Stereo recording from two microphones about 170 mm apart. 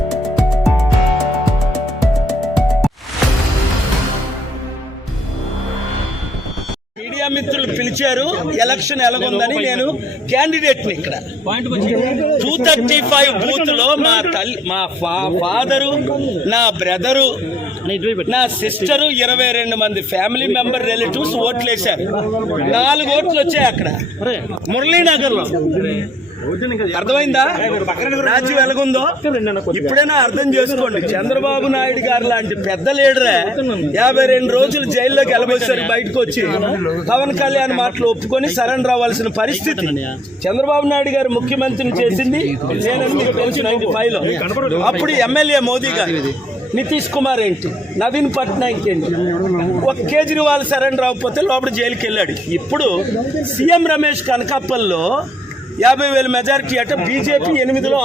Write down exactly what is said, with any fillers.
Media మిత్రులు పిలిచారు, election ఎలాగుందని. నేను క్యాండిడేట్ ని ఇక్కడ టూ థర్టీ ఫైవ్ బూత్ లో మా తల్లి, మా ఫాదరు, నా బ్రదరు, నా సిస్టరు, ఇరవై రెండు మంది ఫ్యామిలీ మెంబర్ రిలేటివ్స్ ఓట్లు వేశారు. నాలుగు ఓట్లు వచ్చాయి అక్కడ మురళీనగర్ లో. అర్థమైందా రాజ్యం ఎలాగుందో? ఇప్పుడైనా అర్థం చేసుకోండి. చంద్రబాబు నాయుడు గారు లాంటి పెద్ద లీడరే యాభై రెండు రోజులు జైల్లోకి వెళ్ళబోసారు, బయటకు వచ్చి పవన్ కళ్యాణ్ మాటలు ఒప్పుకొని సరెండర్ అవ్వాల్సిన పరిస్థితి. చంద్రబాబు నాయుడు గారు ముఖ్యమంత్రిని చేసింది నేను మీకు తెలుసు నైన్టీ ఫైవ్ లో. అప్పుడు ఎమ్మెల్యే మోదీ గారు, నితీష్ కుమార్ ఏంటి, నవీన్ పట్నాయక్ ఏంటి, ఒక కేజ్రీవాల్ సరెండర్ అవ్వకపోతే లోపల జైలుకి వెళ్ళాడు. ఇప్పుడు సీఎం రమేష్ కనకాపల్లో యాభై వేల మెజారిటీ అట, బీజేపీ ఎనిమిదిలో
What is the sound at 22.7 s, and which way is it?
A man's voice, 10° right (ahead or behind).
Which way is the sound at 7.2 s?
15° right (ahead or behind).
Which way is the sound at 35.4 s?
Centre (ahead or behind).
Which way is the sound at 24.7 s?
90° right.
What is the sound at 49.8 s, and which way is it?
A man's voice, 5° left (ahead or behind).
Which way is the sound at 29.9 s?
25° right (ahead or behind).